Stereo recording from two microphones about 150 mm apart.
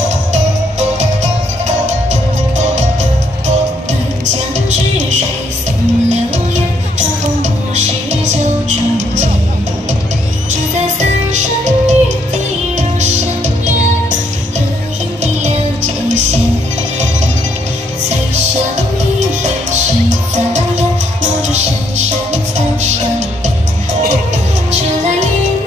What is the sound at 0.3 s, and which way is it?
Music, 50° right (ahead or behind).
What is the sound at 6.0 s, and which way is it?
Music, 50° right (ahead or behind).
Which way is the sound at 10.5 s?
50° right (ahead or behind).